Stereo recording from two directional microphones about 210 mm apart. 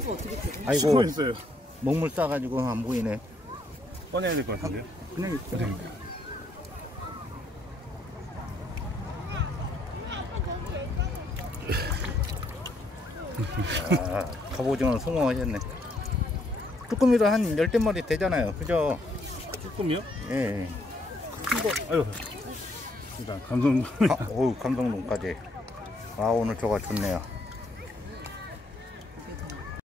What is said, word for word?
아이고, 수고했어요. 먹물 싸가지고 안 보이네. 꺼내야 될 것 같은데요? 그냥 꺼내야 아, 갑오징어는 성공하셨네. 쭈꾸미도 한 열댓 마리 되잖아요. 그죠? 쭈꾸미요? 예. 큰 거, 아유. 일단 감성돔. 아, 어우, 감성돔까지. 아, 오늘 저가 좋네요.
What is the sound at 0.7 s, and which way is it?
Speech, 20° right (ahead or behind).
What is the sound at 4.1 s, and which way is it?
Speech, 55° right (ahead or behind).